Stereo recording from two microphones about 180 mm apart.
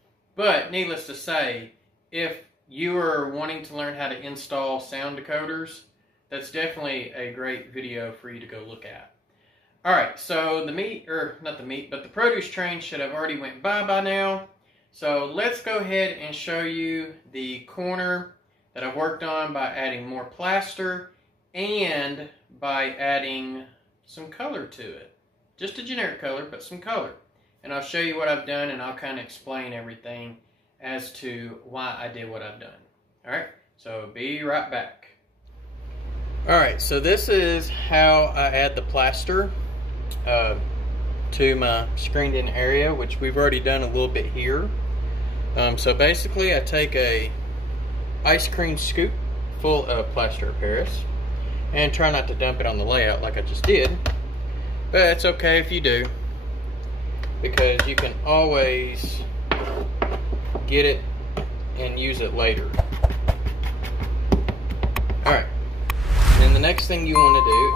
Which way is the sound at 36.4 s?
60° left (ahead or behind).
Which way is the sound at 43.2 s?
55° left (ahead or behind).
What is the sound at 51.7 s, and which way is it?
Speech, 45° left (ahead or behind).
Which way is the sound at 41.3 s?
55° left (ahead or behind).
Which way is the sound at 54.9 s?
70° left (ahead or behind).